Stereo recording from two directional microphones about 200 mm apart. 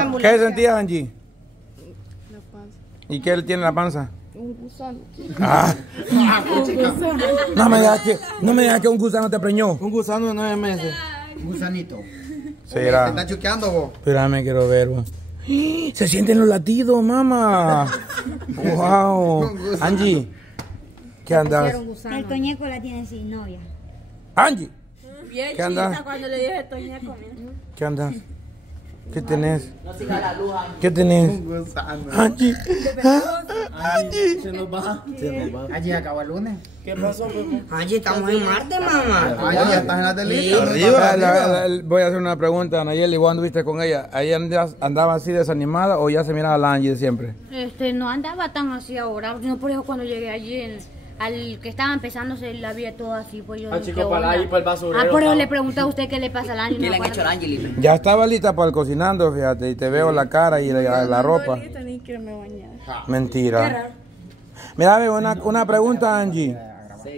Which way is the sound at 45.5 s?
10° left (ahead or behind).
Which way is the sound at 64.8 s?
15° right (ahead or behind).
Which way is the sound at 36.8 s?
40° right (ahead or behind).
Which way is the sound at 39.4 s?
15° right (ahead or behind).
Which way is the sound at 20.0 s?
15° right (ahead or behind).